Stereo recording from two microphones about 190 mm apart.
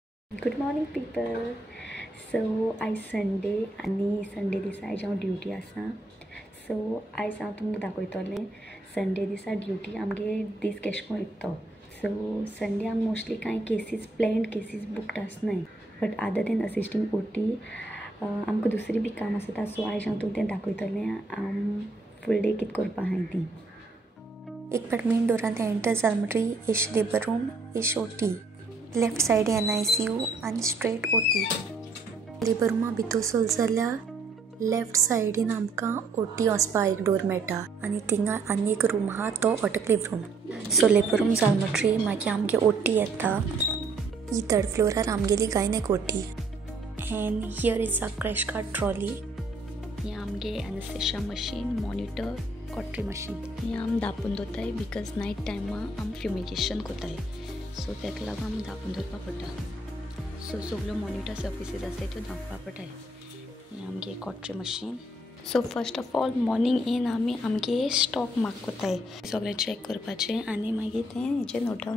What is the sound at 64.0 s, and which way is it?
Speech, 5° right (ahead or behind).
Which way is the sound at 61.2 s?
5° right (ahead or behind).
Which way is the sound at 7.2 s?
5° left (ahead or behind).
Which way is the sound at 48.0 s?
10° right (ahead or behind).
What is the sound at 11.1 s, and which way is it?
Speech, 10° right (ahead or behind).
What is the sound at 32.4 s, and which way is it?
A woman's voice, 15° right (ahead or behind).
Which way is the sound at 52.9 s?
15° right (ahead or behind).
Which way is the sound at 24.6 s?
10° right (ahead or behind).